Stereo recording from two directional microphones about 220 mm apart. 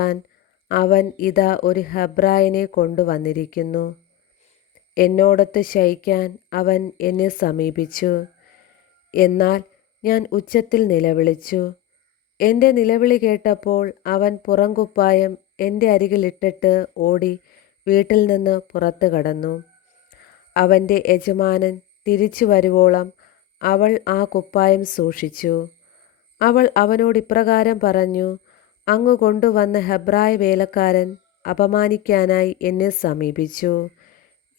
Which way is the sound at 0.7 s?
40° left (ahead or behind).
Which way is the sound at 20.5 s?
40° left (ahead or behind).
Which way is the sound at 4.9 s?
40° left (ahead or behind).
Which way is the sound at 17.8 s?
40° left (ahead or behind).